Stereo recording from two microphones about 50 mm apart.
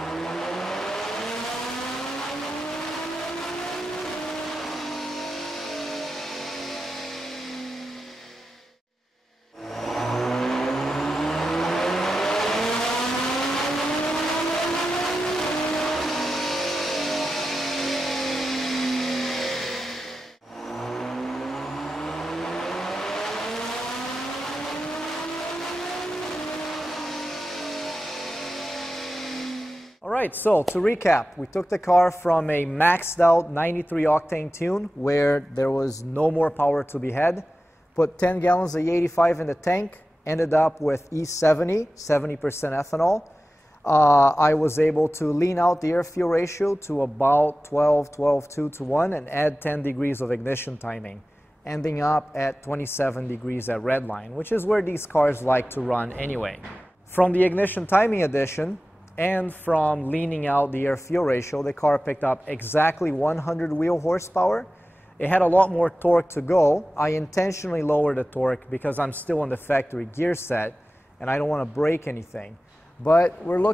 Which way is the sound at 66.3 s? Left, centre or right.
Left.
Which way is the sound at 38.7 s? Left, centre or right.
Left.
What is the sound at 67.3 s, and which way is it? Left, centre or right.
Speech, left.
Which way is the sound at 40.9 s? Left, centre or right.
Left.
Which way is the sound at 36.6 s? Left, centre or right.
Left.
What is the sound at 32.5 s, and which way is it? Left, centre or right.
Speech, left.